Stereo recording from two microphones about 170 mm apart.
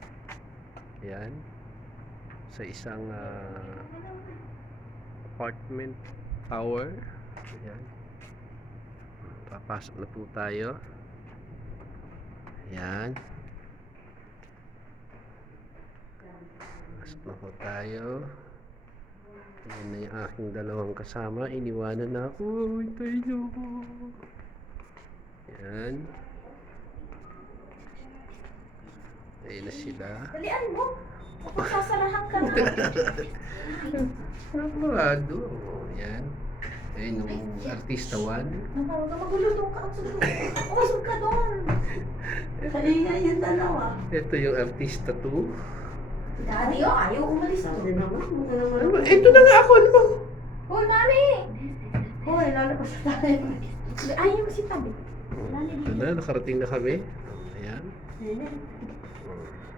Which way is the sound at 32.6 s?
10° left (ahead or behind).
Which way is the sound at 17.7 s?
5° left (ahead or behind).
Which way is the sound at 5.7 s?
20° left (ahead or behind).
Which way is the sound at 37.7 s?
10° left (ahead or behind).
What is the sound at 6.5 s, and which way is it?
Speech, 35° left (ahead or behind).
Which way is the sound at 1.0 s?
Centre (ahead or behind).